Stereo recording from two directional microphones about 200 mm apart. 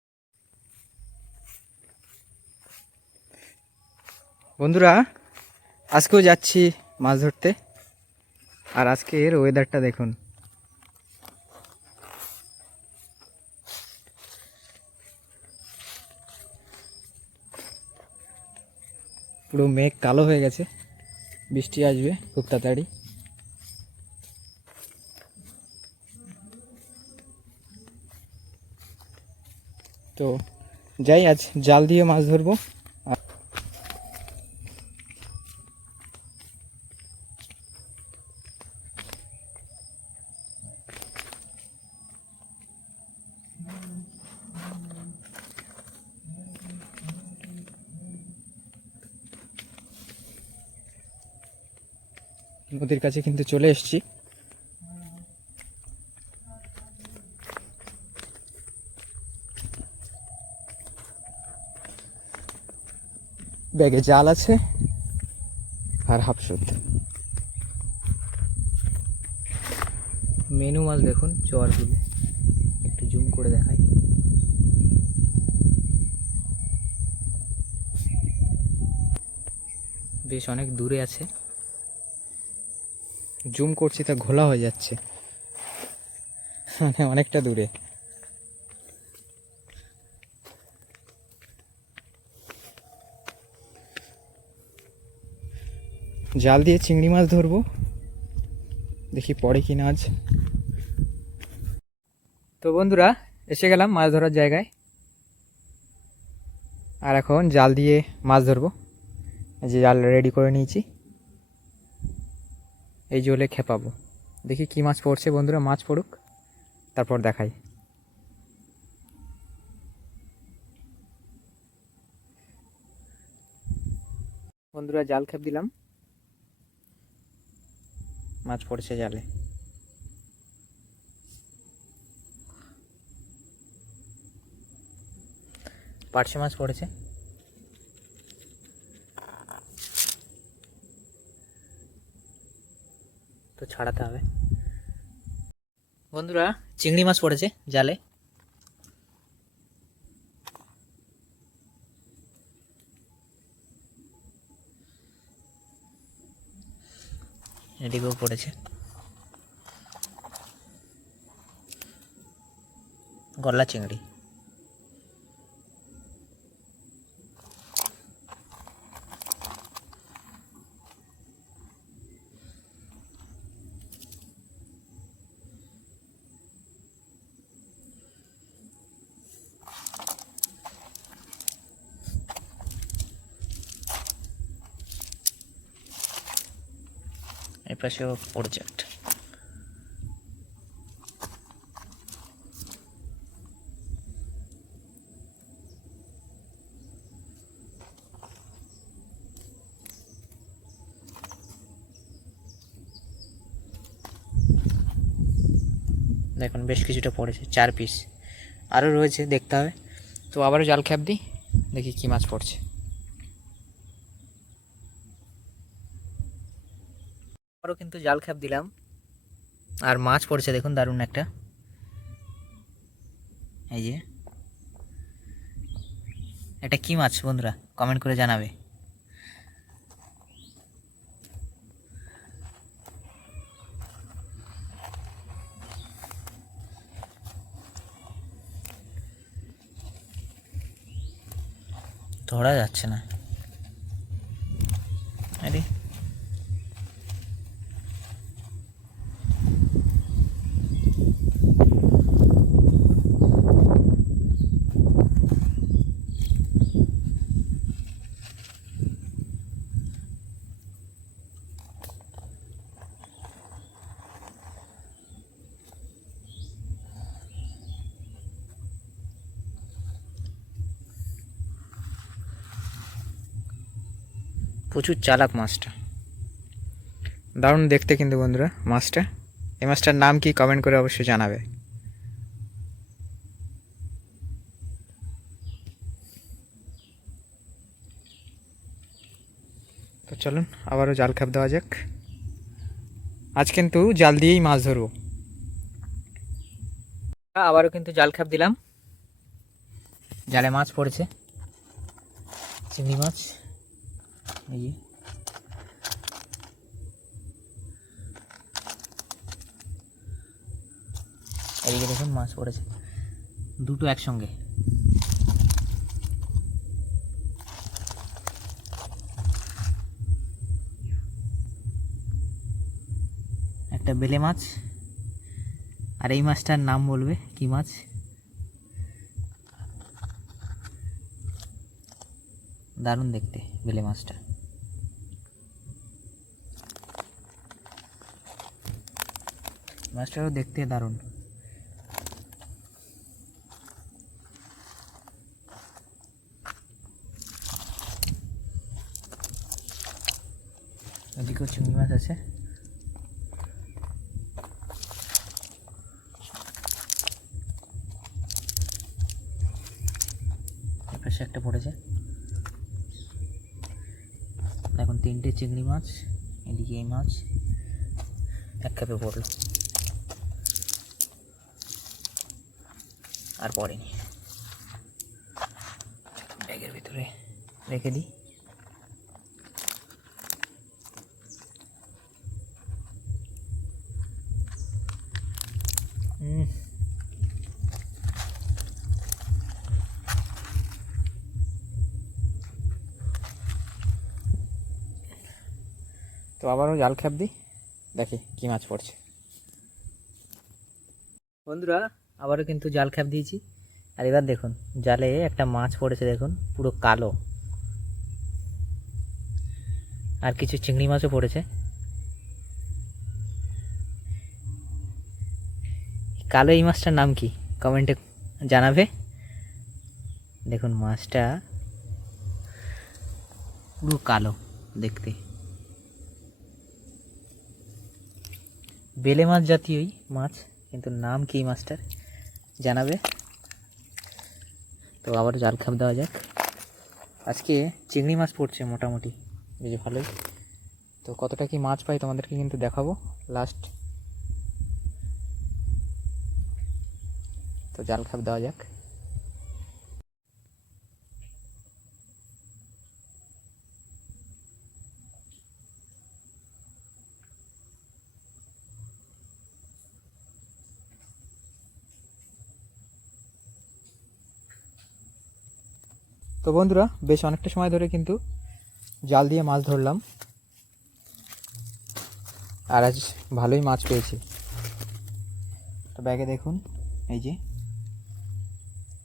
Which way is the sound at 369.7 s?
45° right (ahead or behind).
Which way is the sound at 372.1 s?
40° right (ahead or behind).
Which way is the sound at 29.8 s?
35° right (ahead or behind).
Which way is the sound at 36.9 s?
Centre (ahead or behind).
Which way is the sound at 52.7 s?
35° right (ahead or behind).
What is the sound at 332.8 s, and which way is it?
Speech, 10° right (ahead or behind).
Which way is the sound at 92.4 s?
5° right (ahead or behind).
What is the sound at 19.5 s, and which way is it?
A man's voice, 40° right (ahead or behind).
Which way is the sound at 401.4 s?
10° right (ahead or behind).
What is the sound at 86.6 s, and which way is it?
Speech, 30° right (ahead or behind).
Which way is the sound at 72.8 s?
Centre (ahead or behind).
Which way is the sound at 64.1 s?
30° right (ahead or behind).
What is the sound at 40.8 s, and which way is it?
Walk, centre (ahead or behind).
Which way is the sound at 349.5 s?
25° right (ahead or behind).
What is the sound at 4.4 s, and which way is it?
Speech, 5° right (ahead or behind).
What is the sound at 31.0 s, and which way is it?
Speech, 35° right (ahead or behind).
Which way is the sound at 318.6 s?
25° right (ahead or behind).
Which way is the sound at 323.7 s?
10° right (ahead or behind).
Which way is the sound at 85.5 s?
5° right (ahead or behind).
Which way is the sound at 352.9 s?
35° right (ahead or behind).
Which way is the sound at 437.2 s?
25° right (ahead or behind).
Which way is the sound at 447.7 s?
15° right (ahead or behind).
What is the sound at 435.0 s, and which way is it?
Speech, 20° right (ahead or behind).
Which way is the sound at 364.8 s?
5° right (ahead or behind).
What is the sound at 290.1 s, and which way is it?
Speech, 15° right (ahead or behind).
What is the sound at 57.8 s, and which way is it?
Walk, 10° left (ahead or behind).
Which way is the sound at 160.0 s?
15° right (ahead or behind).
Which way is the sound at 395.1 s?
15° right (ahead or behind).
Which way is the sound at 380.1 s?
15° right (ahead or behind).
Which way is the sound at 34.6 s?
5° right (ahead or behind).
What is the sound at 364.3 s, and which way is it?
Cricket, 20° right (ahead or behind).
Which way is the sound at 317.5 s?
5° right (ahead or behind).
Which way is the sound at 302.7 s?
20° right (ahead or behind).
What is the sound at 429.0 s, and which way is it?
Speech, 10° right (ahead or behind).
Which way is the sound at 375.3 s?
10° right (ahead or behind).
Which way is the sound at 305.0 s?
10° right (ahead or behind).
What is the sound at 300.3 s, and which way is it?
Speech, 10° right (ahead or behind).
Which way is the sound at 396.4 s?
15° right (ahead or behind).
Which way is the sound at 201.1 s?
35° right (ahead or behind).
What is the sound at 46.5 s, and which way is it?
Horse, 5° left (ahead or behind).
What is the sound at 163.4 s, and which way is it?
Speech, centre (ahead or behind).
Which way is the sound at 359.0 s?
25° right (ahead or behind).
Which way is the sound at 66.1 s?
40° right (ahead or behind).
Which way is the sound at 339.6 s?
10° right (ahead or behind).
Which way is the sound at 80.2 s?
Centre (ahead or behind).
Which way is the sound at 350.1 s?
45° right (ahead or behind).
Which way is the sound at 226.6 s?
5° right (ahead or behind).